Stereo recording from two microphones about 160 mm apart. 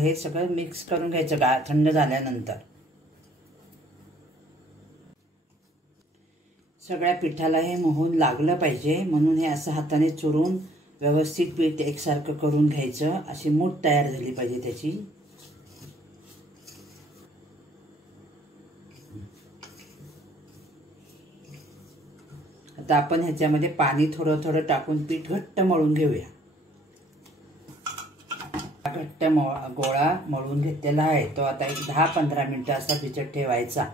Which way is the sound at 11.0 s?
40° right (ahead or behind).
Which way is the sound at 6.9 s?
45° right (ahead or behind).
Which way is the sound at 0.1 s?
40° right (ahead or behind).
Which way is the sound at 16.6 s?
Centre (ahead or behind).